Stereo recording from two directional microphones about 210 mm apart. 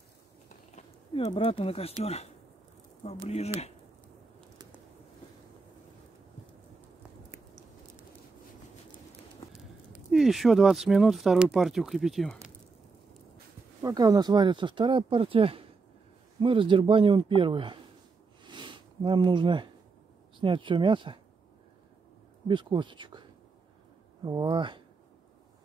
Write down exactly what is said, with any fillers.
И обратно на костер поближе. И еще двадцать минут вторую партию кипятим. Пока у нас варится вторая партия, мы раздербаниваем первую. Нам нужно снять все мясо без косточек. Во.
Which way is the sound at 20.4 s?
25° right (ahead or behind).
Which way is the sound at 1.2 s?
25° left (ahead or behind).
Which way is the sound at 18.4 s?
20° right (ahead or behind).